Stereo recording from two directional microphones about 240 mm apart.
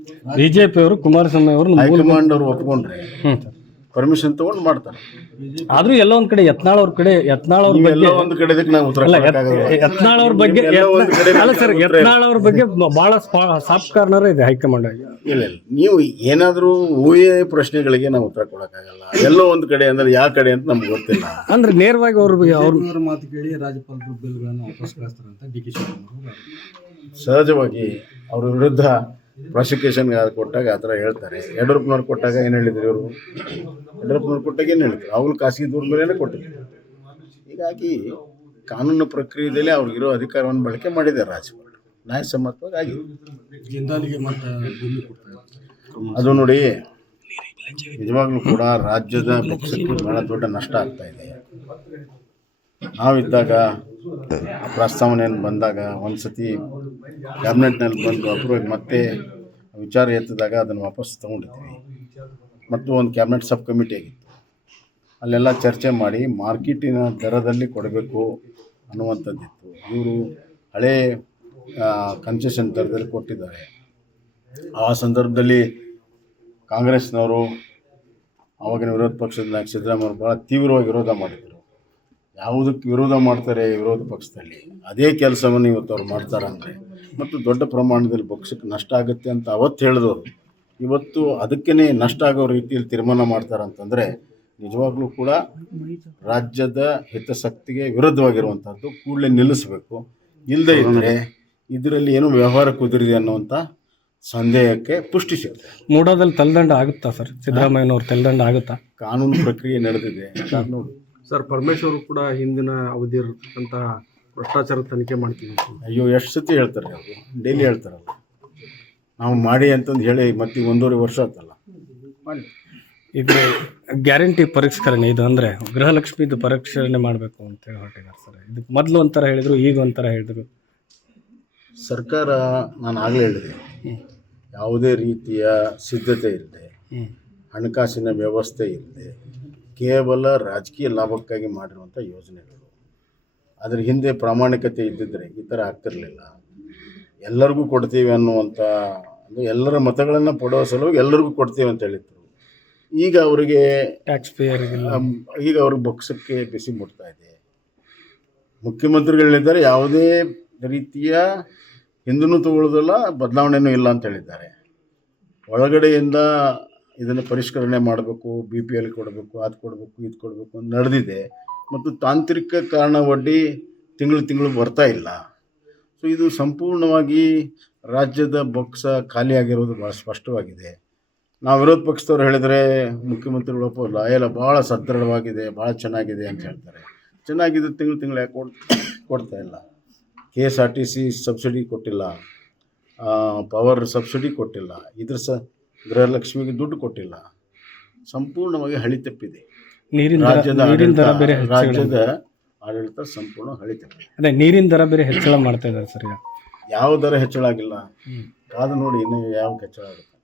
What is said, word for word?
BJP ಅವರು ಕುಮಾರಸ್ವಾಮಿ ಅವರು high command ಅವರು ಒಪ್ಕೊಂಡ್ರೆ ಪರ್ಮಿಷನ್ ತಗೊಂಡು ಮಾಡ್ತಾರೆ. ಆದ್ರೂ ಎಲ್ಲ ಒಂದ್ ಕಡೆ ಯತ್ನಾಳ್ ಅವ್ರ ಕಡೆ ಯತ್ನಾಳ್ ಅವ್ರ ಬಗ್ಗೆ ಒಂದು ಕಡೆ ನಾವು ಉತ್ತರ ಯತ್ನಾಳ್ ಅವ್ರ ಬಗ್ಗೆ ಅಲ್ಲ ಸರ್, ಯತ್ನಾಳ್ ಅವ್ರ ಬಗ್ಗೆ ಬಹಳ ಸಾಫ್ಟ್ ಕಾರ್ನರ್ ಇದೆ ಹೈಕಮಾಂಡ್ ಆಗಿ. ಇಲ್ಲ ಇಲ್ಲ, ನೀವು ಏನಾದ್ರೂ ಊಹೆ ಪ್ರಶ್ನೆಗಳಿಗೆ ನಾವು ಉತ್ತರ ಕೊಡಕ್ಕಾಗಲ್ಲ. ಎಲ್ಲೋ ಒಂದ್ ಕಡೆ ಅಂದ್ರೆ ಯಾವ ಕಡೆ ಅಂತ ನಮ್ಗೆ ಗೊತ್ತಿಲ್ಲ. ಅಂದ್ರೆ ನೇರವಾಗಿ ಅವ್ರ ಅವ್ರ ಮಾತು ಕೇಳಿ ರಾಜ್ಯಪಾಲರು ಬಿಲ್ಗಳನ್ನು ವಾಪಸ್ ಕಳಿಸ್ತಾರೆ ಅಂತ ಡಿ ಕೆ ಶಿವಕುಮಾರ್ ಸಹಜವಾಗಿ ಅವ್ರ ವಿರುದ್ಧ ಪ್ರಾಸಿಕ್ಯೂಷನ್ಗೆ ಕೊಟ್ಟಾಗ ಆ ಥರ ಹೇಳ್ತಾರೆ. ಯಡಿಯೂರಪ್ಪನವ್ರು ಕೊಟ್ಟಾಗ ಏನು ಹೇಳಿದ್ರು ಇವರು? ಯಡಿಯೂರಪ್ಪನವ್ರು ಕೊಟ್ಟಾಗ ಏನು ಹೇಳಿದ್ರು? ಅವ್ರು ಖಾಸಗಿ ದೂರ ಮೇಲೇ ಕೊಟ್ಟಿದ್ರು. ಹೀಗಾಗಿ ಕಾನೂನು ಪ್ರಕ್ರಿಯೆಯಲ್ಲಿ ಅವ್ರಿಗಿರೋ ಅಧಿಕಾರವನ್ನು ಬಳಕೆ ಮಾಡಿದ್ದಾರೆ ರಾಜ್ಯಪಾಲರು, ನ್ಯಾಯಸಮ್ಮತವಾಗಿ ಆಗಿದೆ. ಅದು ನೋಡಿ, ನಿಜವಾಗ್ಲೂ ಕೂಡ ರಾಜ್ಯದ ಪಕ್ಷಕ್ಕೆ ಬಹಳ ದೊಡ್ಡ ನಷ್ಟ ಆಗ್ತಾ ಇದೆ. ನಾವಿದ್ದಾಗ ಪ್ರಸ್ತಾವನೆಯನ್ನು ಬಂದಾಗ ಒಂದು ಸತಿ ಕ್ಯಾಬಿನೆಟ್ನಲ್ಲಿ ಬಂದು ಅಪ್ರೂವ್ ಮತ್ತೆ ವಿಚಾರ ಎತ್ತಿದಾಗ ಅದನ್ನು ವಾಪಸ್ ತೊಗೊಂಡಿದ್ವಿ. ಮತ್ತು ಒಂದು ಕ್ಯಾಬಿನೆಟ್ ಸಬ್ ಕಮಿಟಿ ಆಗಿತ್ತು, ಅಲ್ಲೆಲ್ಲ ಚರ್ಚೆ ಮಾಡಿ ಮಾರ್ಕೆಟಿನ ದರದಲ್ಲಿ ಕೊಡಬೇಕು ಅನ್ನುವಂಥದ್ದಿತ್ತು. ಇವರು ಹಳೇ ಕನ್ಸೆಷನ್ ದರದಲ್ಲಿ ಕೊಟ್ಟಿದ್ದಾರೆ. ಆ ಸಂದರ್ಭದಲ್ಲಿ ಕಾಂಗ್ರೆಸ್ನವರು, ಆವಾಗಿನ ವಿರೋಧ ಪಕ್ಷದ ನಾಯಕ ಸಿದ್ದರಾಮಯ್ಯವರು ಭಾಳ ತೀವ್ರವಾಗಿ ವಿರೋಧ ಮಾಡಿದರು. ಯಾವುದಕ್ಕೆ ವಿರೋಧ ಮಾಡ್ತಾರೆ ವಿರೋಧ ಪಕ್ಷದಲ್ಲಿ, ಅದೇ ಕೆಲಸವನ್ನು ಇವತ್ತು ಅವ್ರು ಮಾಡ್ತಾರಂದರೆ ಮತ್ತು ದೊಡ್ಡ ಪ್ರಮಾಣದಲ್ಲಿ ಪಕ್ಷಕ್ಕೆ ನಷ್ಟ ಆಗುತ್ತೆ ಅಂತ ಅವತ್ತು ಹೇಳಿದವರು ಇವತ್ತು ಅದಕ್ಕೇ ನಷ್ಟ ಆಗೋ ರೀತಿಯಲ್ಲಿ ತೀರ್ಮಾನ ಮಾಡ್ತಾರಂತಂದರೆ ನಿಜವಾಗ್ಲೂ ಕೂಡ ರಾಜ್ಯದ ಹಿತಾಸಕ್ತಿಗೆ ವಿರುದ್ಧವಾಗಿರುವಂಥದ್ದು. ಕೂಡಲೇ ನಿಲ್ಲಿಸಬೇಕು. ಇಲ್ಲದೇ ಇದ್ದರೆ ಇದರಲ್ಲಿ ಏನೋ ವ್ಯವಹಾರ ಕುದುರಿದೆ ಅನ್ನುವಂಥ ಸಂದೇಹಕ್ಕೆ ಪುಷ್ಟಿ ಸಿಗುತ್ತೆ. ಮೂಡಾದಲ್ಲಿ ತಲೆದಂಡ ಆಗುತ್ತಾ ಸರ್? ಸಿದ್ದರಾಮಯ್ಯನವ್ರು ತಲೆದಂಡ ಆಗುತ್ತಾ? ಕಾನೂನು ಪ್ರಕ್ರಿಯೆ ನಡೆದಿದೆ ನೋಡಿ ಸರ್. ಪರಮೇಶ್ವರ್ ಕೂಡ ಹಿಂದಿನ ಅವಧಿ ಇರತಕ್ಕಂಥ ಭ್ರಷ್ಟಾಚಾರ ತನಿಖೆ ಮಾಡ್ತೀವಿ. ಅಯ್ಯೋ, ಎಷ್ಟು ಸತಿ ಹೇಳ್ತಾರೆ ಅವರು, ಡೈಲಿ ಹೇಳ್ತಾರಲ್ಲ. ನಾವು ಮಾಡಿ ಅಂತಂದು ಹೇಳಿ ಮತ್ತೆ ಒಂದೂವರೆ ವರ್ಷ ಆಯ್ತಲ್ಲ ಮಾಡಿ. ಇದು ಗ್ಯಾರಂಟಿ ಪರಿಷ್ಕರಣೆ, ಇದು ಅಂದರೆ ಗೃಹಲಕ್ಷ್ಮಿದು ಪರಿಷ್ಕರಣೆ ಮಾಡಬೇಕು ಅಂತೇಳಿ ಹೊರಟಿದ್ದಾರೆ ಸರ್. ಇದು ಮೊದಲು ಒಂಥರ ಹೇಳಿದರು, ಈಗ ಒಂಥರ ಹೇಳಿದರು. ಸರ್ಕಾರ, ನಾನು ಆಗಲೇ ಹೇಳಿದೆ, ಯಾವುದೇ ರೀತಿಯ ಸಿದ್ಧತೆ ಇಲ್ಲದೆ, ಹಣಕಾಸಿನ ವ್ಯವಸ್ಥೆ ಇಲ್ಲದೆ, ಕೇವಲ ರಾಜಕೀಯ ಲಾಭಕ್ಕಾಗಿ ಮಾಡಿರುವಂಥ ಯೋಜನೆಗಳು. ಅದರ ಹಿಂದೆ ಪ್ರಾಮಾಣಿಕತೆ ಇದ್ದಿದ್ದರೆ ಈ ಥರ ಆಗ್ತಿರಲಿಲ್ಲ. ಎಲ್ಲರಿಗೂ ಕೊಡ್ತೀವಿ ಅನ್ನುವಂಥ, ಅಂದರೆ ಎಲ್ಲರ ಮತಗಳನ್ನು ಪಡೆಯುವ ಸಲುವಾಗಿ ಎಲ್ಲರಿಗೂ ಕೊಡ್ತೀವಿ ಅಂತ ಹೇಳಿದ್ರು. ಈಗ ಅವರಿಗೆ ಟ್ಯಾಕ್ಸ್ ಪೇಯರ್ ಈಗ ಅವ್ರಿಗೆ ಬೊಕ್ಕಸಕ್ಕೆ ಬಿಸಿ ಮುಟ್ತಾ ಇದೆ. ಮುಖ್ಯಮಂತ್ರಿಗಳಿದ್ದಾರೆ, ಯಾವುದೇ ರೀತಿಯ ಹಿಂದೂ ತಗೊಳ್ಳೋದಿಲ್ಲ, ಬದಲಾವಣೆಯೂ ಇಲ್ಲ ಅಂತ ಹೇಳಿದ್ದಾರೆ. ಒಳಗಡೆಯಿಂದ ಇದನ್ನು ಪರಿಷ್ಕರಣೆ ಮಾಡಬೇಕು, ಬಿ ಪಿ ಎಲ್ ಕೊಡಬೇಕು, ಅದು ಕೊಡಬೇಕು, ಇದು ಕೊಡಬೇಕು ಅಂತ ನಡೆದಿದೆ. ಮತ್ತು ತಾಂತ್ರಿಕ ಕಾರಣ ಒಡ್ಡಿ ತಿಂಗಳು ತಿಂಗಳು ಬರ್ತಾ ಇಲ್ಲ. ಸೊ ಇದು ಸಂಪೂರ್ಣವಾಗಿ ರಾಜ್ಯದ ಬೊಕ್ಕಸ ಖಾಲಿಯಾಗಿರೋದು ಭಾಳ ಸ್ಪಷ್ಟವಾಗಿದೆ. ನಾವು ವಿರೋಧ ಪಕ್ಷದವ್ರು ಹೇಳಿದರೆ ಮುಖ್ಯಮಂತ್ರಿಗಳು ಒಪ್ಪಲ್ಲ, ಎಲ್ಲ ಭಾಳ ಸದೃಢವಾಗಿದೆ, ಭಾಳ ಚೆನ್ನಾಗಿದೆ ಅಂತ ಹೇಳ್ತಾರೆ. ಚೆನ್ನಾಗಿದ್ದು ತಿಂಗಳು ತಿಂಗಳು ಯಾಕೆ ಕೊಡ್ ಕೊಡ್ತಾ ಇಲ್ಲ. K S R T C subsidy ಕೊಟ್ಟಿಲ್ಲ, ಪವರ್ ಸಬ್ಸಿಡಿ ಕೊಟ್ಟಿಲ್ಲ, ಇದ್ರ ಸ ಗೃಹಲಕ್ಷ್ಮಿಗೆ ದುಡ್ಡು ಕೊಟ್ಟಿಲ್ಲ. ಸಂಪೂರ್ಣವಾಗಿ ಹಳಿ ತಪ್ಪಿದೆ. ನೀರಿನ ದರ ರಾಜ್ಯದ ಆಡಳಿತ ಸಂಪೂರ್ಣ ಹಳಿ ತಪ್ಪಿದೆ. ಅದೇ ನೀರಿನ ದರ ಬೇರೆ ಹೆಚ್ಚಳ ಮಾಡ್ತಾ ಇದ್ದಾರೆ ಸರ್. ಯಾವ ದರ ಹೆಚ್ಚಳ ಆಗಿಲ್ಲ, ಕಾದು ನೋಡಿ ಇನ್ನು ಯಾವ ಹೆಚ್ಚಳ ಆಗುತ್ತೆ.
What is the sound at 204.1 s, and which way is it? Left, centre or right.
A man's voice, left.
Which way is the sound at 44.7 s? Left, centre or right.
Centre.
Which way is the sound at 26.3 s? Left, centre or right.
Centre.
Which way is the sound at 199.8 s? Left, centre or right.
Left.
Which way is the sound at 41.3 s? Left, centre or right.
Centre.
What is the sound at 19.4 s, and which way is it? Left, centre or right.
Speech, left.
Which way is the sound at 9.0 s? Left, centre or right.
Left.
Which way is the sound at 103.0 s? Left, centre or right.
Left.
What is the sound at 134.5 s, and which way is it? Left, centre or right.
Speech, centre.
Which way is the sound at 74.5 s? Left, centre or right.
Centre.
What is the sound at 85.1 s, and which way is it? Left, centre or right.
Speech, left.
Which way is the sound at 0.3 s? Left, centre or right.
Left.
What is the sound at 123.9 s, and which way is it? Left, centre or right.
A man's voice, left.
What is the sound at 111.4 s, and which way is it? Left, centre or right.
Speech, left.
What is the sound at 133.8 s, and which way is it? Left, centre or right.
A man's voice, left.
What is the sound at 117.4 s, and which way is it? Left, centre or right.
Speech, left.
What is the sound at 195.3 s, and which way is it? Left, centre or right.
A man's voice, centre.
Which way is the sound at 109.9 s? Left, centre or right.
Centre.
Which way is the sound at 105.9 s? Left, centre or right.
Left.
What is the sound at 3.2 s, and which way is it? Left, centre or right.
A man's voice, left.